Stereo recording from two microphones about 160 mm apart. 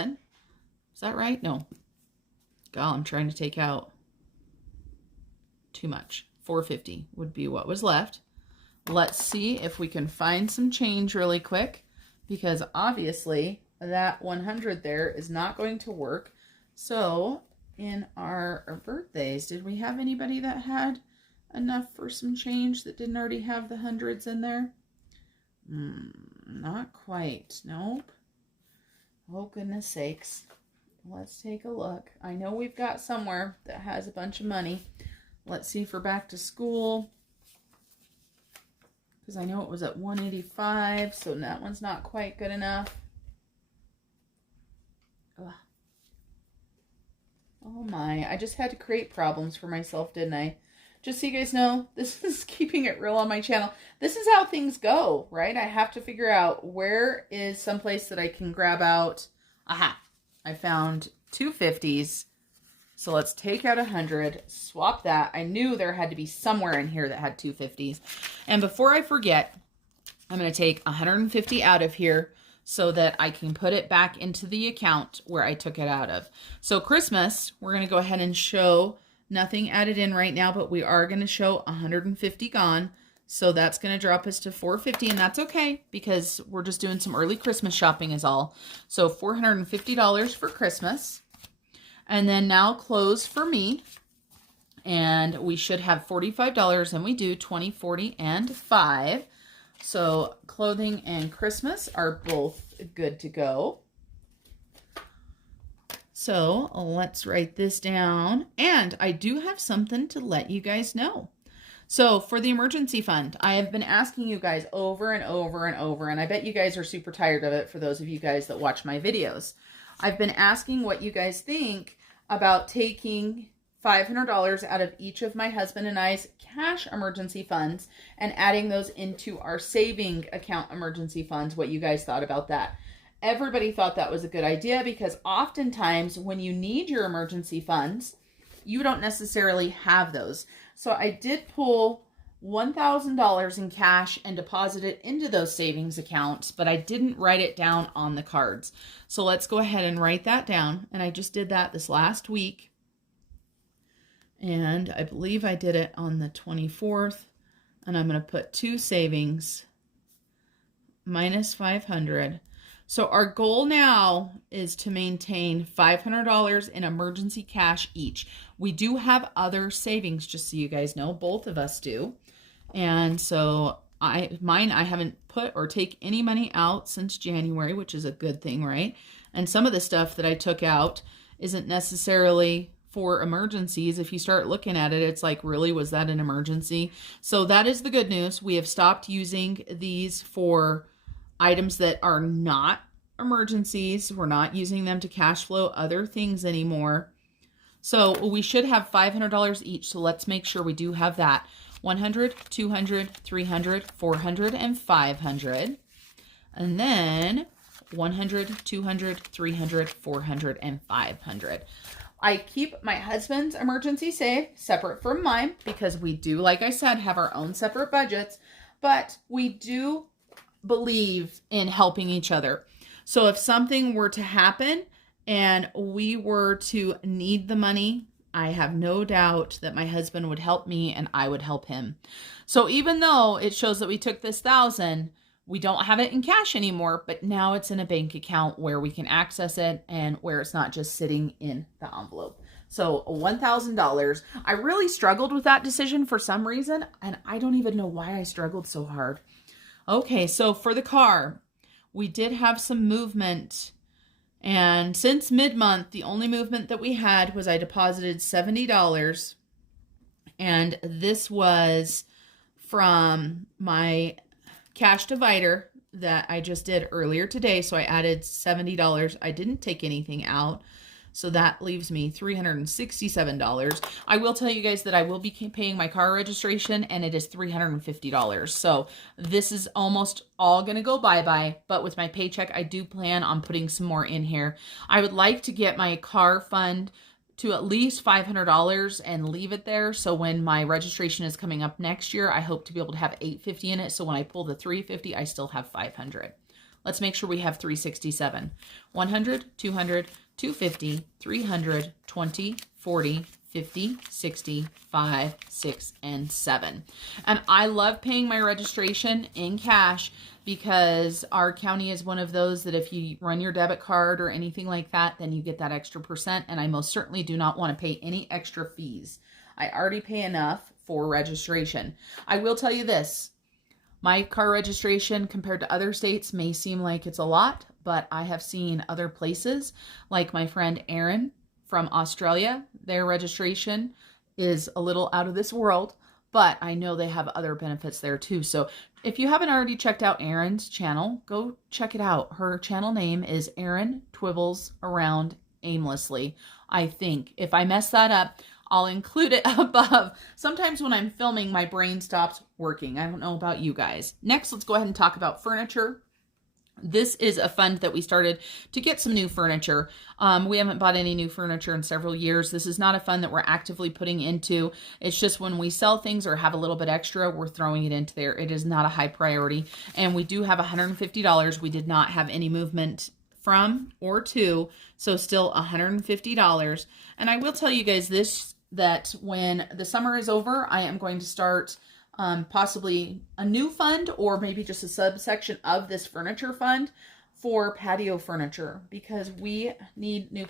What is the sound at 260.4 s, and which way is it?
Speech, 55° right (ahead or behind).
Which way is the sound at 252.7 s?
45° right (ahead or behind).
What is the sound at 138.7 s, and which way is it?
A woman's voice, 10° right (ahead or behind).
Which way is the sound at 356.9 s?
35° right (ahead or behind).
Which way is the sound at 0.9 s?
35° right (ahead or behind).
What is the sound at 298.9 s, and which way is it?
A woman's voice, 35° right (ahead or behind).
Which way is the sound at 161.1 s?
50° right (ahead or behind).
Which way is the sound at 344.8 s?
25° right (ahead or behind).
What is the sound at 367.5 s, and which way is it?
A woman's voice, 30° right (ahead or behind).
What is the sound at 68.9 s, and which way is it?
Speech, 40° right (ahead or behind).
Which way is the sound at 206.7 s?
40° right (ahead or behind).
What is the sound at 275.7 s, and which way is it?
Speech, 35° right (ahead or behind).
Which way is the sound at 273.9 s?
40° right (ahead or behind).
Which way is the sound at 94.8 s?
30° right (ahead or behind).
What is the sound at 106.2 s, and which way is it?
Speech, 50° right (ahead or behind).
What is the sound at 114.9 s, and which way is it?
Speech, 10° right (ahead or behind).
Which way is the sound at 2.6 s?
35° right (ahead or behind).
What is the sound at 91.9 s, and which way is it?
Speech, 35° right (ahead or behind).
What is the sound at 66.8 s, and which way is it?
Speech, 15° right (ahead or behind).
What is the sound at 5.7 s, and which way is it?
Speech, 40° right (ahead or behind).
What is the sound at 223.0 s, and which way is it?
Speech, 50° right (ahead or behind).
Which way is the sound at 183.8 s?
35° right (ahead or behind).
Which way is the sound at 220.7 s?
15° right (ahead or behind).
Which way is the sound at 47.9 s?
5° right (ahead or behind).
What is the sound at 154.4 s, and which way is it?
Speech, 50° right (ahead or behind).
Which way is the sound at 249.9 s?
35° right (ahead or behind).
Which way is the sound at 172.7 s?
40° right (ahead or behind).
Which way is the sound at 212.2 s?
10° right (ahead or behind).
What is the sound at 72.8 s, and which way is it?
Speech, 35° right (ahead or behind).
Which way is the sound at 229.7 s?
50° right (ahead or behind).